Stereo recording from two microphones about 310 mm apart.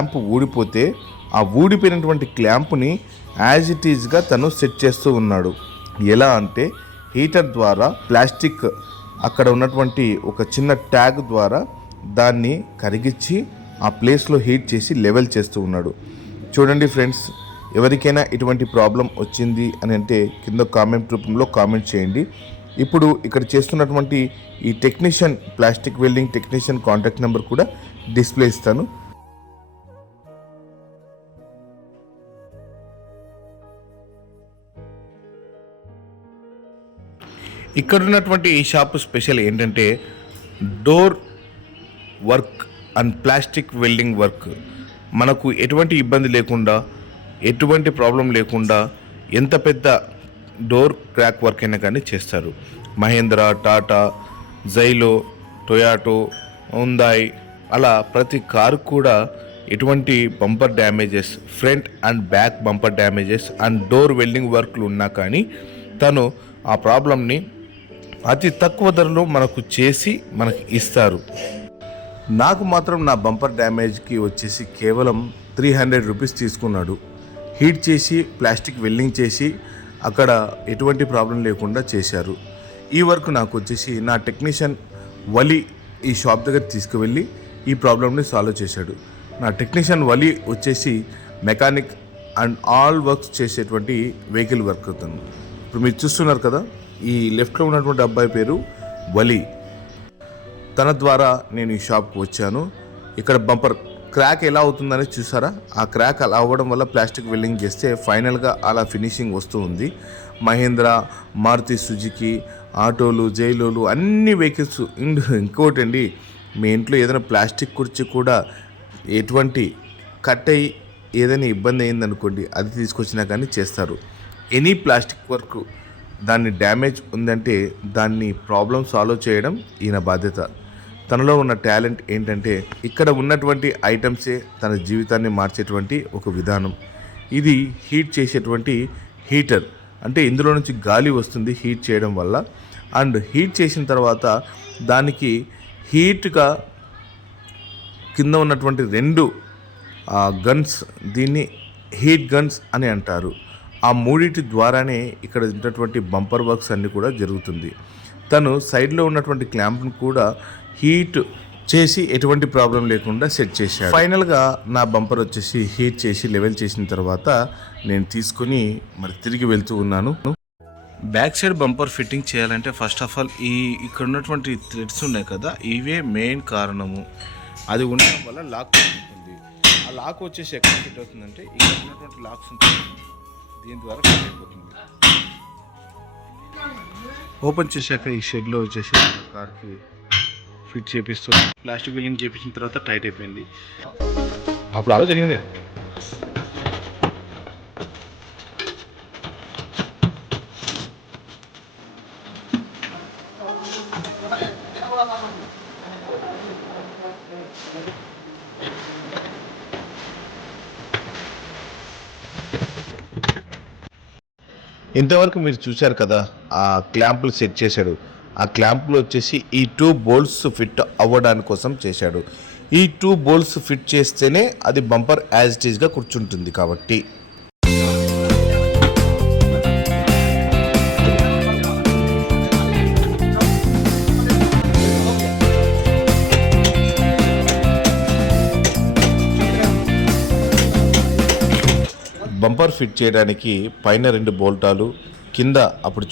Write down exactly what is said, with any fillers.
Clamp ఊడిపోతే ఆ ఊడిపోయినటువంటి క్లాంప్ని as it ఈజ్గా తను set చేస్తూ ఉన్నాడు. ఎలా అంటే హీటర్ ద్వారా ప్లాస్టిక్ అక్కడ ఉన్నటువంటి ఒక చిన్న ట్యాగ్ ద్వారా దాన్ని కరిగించి ఆ ప్లేస్లో హీట్ చేసి లెవెల్ చేస్తూ ఉన్నాడు. చూడండి ఫ్రెండ్స్, ఎవరికైనా ఇటువంటి ప్రాబ్లం వచ్చింది అని అంటే కింద కామెంట్ రూపంలో కామెంట్ చేయండి. ఇప్పుడు ఇక్కడ చేస్తున్నటువంటి ఈ technician plastic welding technician contact number కూడా డిస్ప్లే ఇస్తాను. ఇక్కడ ఉన్నటువంటి ఈ షాప్ స్పెషల్ ఏంటంటే door work and plastic welding work. మనకు ఎటువంటి ఇబ్బంది లేకుండా, ఎటువంటి ప్రాబ్లం లేకుండా ఎంత పెద్ద డోర్ క్రాక్ వర్క్ అయినా కానీ చేస్తారు. మహేంద్ర, టాటా, జైలో, టొయాటో, హుందాయ్ అలా ప్రతి కారు కూడా ఎటువంటి bumper damages, front and back bumper damages and door welding వర్క్లు ఉన్నా కానీ తను ఆ ప్రాబ్లమ్ని అతి తక్కువ ధరలో మనకు చేసి మనకి ఇస్తారు. నాకు మాత్రం నా బంపర్ డ్యామేజ్కి వచ్చేసి కేవలం త్రీ హండ్రెడ్ రూపీస్ తీసుకున్నాడు. హీట్ చేసి ప్లాస్టిక్ వెల్డింగ్ చేసి అక్కడ ఎటువంటి ప్రాబ్లం లేకుండా చేశారు. ఈ వర్క్ నాకు వచ్చేసి నా టెక్నీషియన్ వలి ఈ షాప్ దగ్గర తీసుకువెళ్ళి ఈ ప్రాబ్లమ్ని సాల్వ్ చేశాడు. నా టెక్నీషియన్ వలి వచ్చేసి మెకానిక్ అండ్ ఆల్ వర్క్స్ చేసేటువంటి వెహికల్ వర్క్ అవుతాను. ఇప్పుడు మీరు చూస్తున్నారు కదా, ఈ లెఫ్ట్లో ఉన్నటువంటి అబ్బాయి పేరు వలి. తన ద్వారా నేను ఈ షాప్కి వచ్చాను. ఇక్కడ బంపర్ క్రాక్ ఎలా అవుతుందని చూసారా? ఆ క్రాక్ అలా అవ్వడం వల్ల ప్లాస్టిక్ వెల్డింగ్ చేస్తే ఫైనల్గా అలా ఫినిషింగ్ వస్తూ ఉంది. మహేంద్ర, మారుతి సుజుకి, ఆటోలు, జైలోలు అన్ని వెహికల్స్. ఇంకోటి అండి, మీ ఇంట్లో ఏదైనా ప్లాస్టిక్ కుర్చీ కూడా ఎటువంటి కట్ అయ్యి ఏదైనా ఇబ్బంది అయిందనుకోండి, అది తీసుకొచ్చినా కానీ చేస్తారు. ఎనీ ప్లాస్టిక్ వర్క్ దాన్ని డ్యామేజ్ ఉందంటే దాన్ని ప్రాబ్లం సాల్వ్ చేయడం ఈయన బాధ్యత. తనలో ఉన్న టాలెంట్ ఏంటంటే ఇక్కడ ఉన్నటువంటి ఐటమ్సే తన జీవితాన్ని మార్చేటువంటి ఒక విధానం. ఇది హీట్ చేసేటువంటి హీటర్, అంటే ఇందులో నుంచి గాలి వస్తుంది హీట్ చేయడం వల్ల. అండ్ హీట్ చేసిన తర్వాత దానికి హీట్గా కింద ఉన్నటువంటి రెండు గన్స్, దీన్ని హీట్ గన్స్ అని అంటారు. ఆ మూడింటి ద్వారానే ఇక్కడ ఉన్నటువంటి బంపర్ వర్క్స్ అన్నీ కూడా జరుగుతుంది. తను సైడ్లో ఉన్నటువంటి క్లాంప్ను కూడా హీట్ చేసి ఎటువంటి ప్రాబ్లం లేకుండా సెట్ చేశాడు. ఫైనల్గా నా బంపర్ వచ్చేసి హీట్ చేసి లెవెల్ చేసిన తర్వాత నేను తీసుకుని మరి తిరిగి వెళ్తూ ఉన్నాను. బ్యాక్ సైడ్ బంపర్ ఫిట్టింగ్ చేయాలంటే ఫస్ట్ ఆఫ్ ఆల్ ఈ ఇక్కడ ఉన్నటువంటి థ్రెడ్స్ ఉన్నాయి కదా, ఇవే మెయిన్ కారణము. అది ఉండడం వల్ల లాక్ ఉంటుంది. ఆ లాక్ వచ్చేసి ఎక్కడ ఫిట్ అవుతుందంటే ఇక్కడ ఉన్నటువంటి లాక్స్ ఉంటాయి, దీని ద్వారా ఫిట్ అయిపోతుంది. ఓపెన్ చేశాక ఈ షెడ్లో వచ్చేసి కార్కి ఫిట్ చేపిస్తూ ప్లాస్టిక్ వెల్డింగ్ చేపించిన తర్వాత టైట్ అయిపోయింది. అప్పుడు అలా జరిగింది. ఇంతవరకు మీరు చూశారు కదా, ఆ క్లాంపులు సెట్ చేశాడు. ఆ క్లాంపులు వచ్చేసి ఈ టూ బోల్ట్స్ ఫిట్ అవ్వడానికి కోసం చేశాడు. ఈ టూ బోల్ట్స్ ఫిట్ చేస్తేనే అది బంపర్ యాజ్ ఇట్ ఈజ్గా కూర్చుంటుంది కాబట్టి. బంపర్ ఫిట్ చేయడానికి పైన రెండు బోల్టాలు, కింద అప్పుడు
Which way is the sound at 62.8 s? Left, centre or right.
Centre.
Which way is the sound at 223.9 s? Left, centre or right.
Centre.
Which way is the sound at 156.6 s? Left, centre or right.
Centre.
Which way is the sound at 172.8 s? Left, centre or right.
Left.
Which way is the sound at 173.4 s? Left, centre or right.
Centre.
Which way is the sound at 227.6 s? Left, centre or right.
Centre.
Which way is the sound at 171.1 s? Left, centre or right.
Centre.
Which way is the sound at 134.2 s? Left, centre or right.
Centre.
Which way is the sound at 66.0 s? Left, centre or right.
Centre.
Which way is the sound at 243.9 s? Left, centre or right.
Centre.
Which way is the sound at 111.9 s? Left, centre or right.
Centre.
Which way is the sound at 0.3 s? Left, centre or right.
Centre.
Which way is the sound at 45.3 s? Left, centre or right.
Centre.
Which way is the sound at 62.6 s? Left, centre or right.
Centre.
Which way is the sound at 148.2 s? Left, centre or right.
Centre.